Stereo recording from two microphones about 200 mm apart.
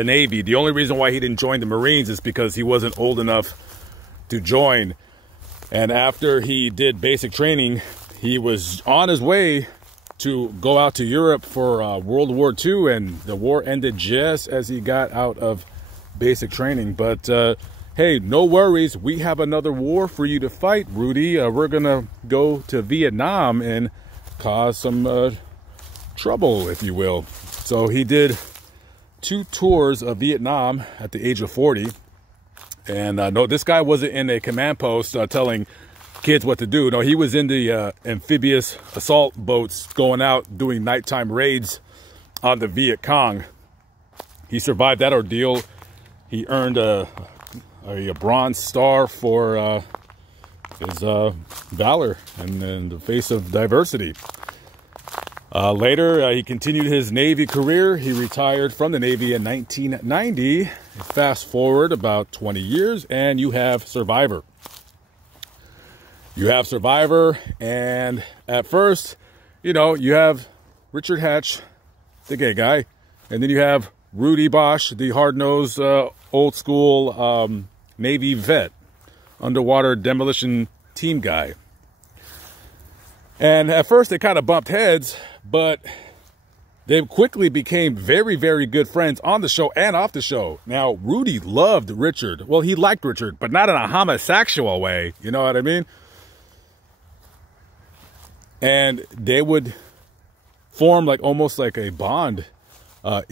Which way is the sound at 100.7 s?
30° right (ahead or behind).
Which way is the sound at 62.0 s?
20° right (ahead or behind).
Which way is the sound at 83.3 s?
20° right (ahead or behind).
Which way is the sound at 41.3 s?
15° right (ahead or behind).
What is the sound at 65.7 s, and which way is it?
Speech, 15° right (ahead or behind).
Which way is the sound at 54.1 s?
5° left (ahead or behind).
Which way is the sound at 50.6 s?
5° right (ahead or behind).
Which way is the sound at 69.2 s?
10° right (ahead or behind).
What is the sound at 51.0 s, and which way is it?
Speech, 25° right (ahead or behind).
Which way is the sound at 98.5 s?
20° right (ahead or behind).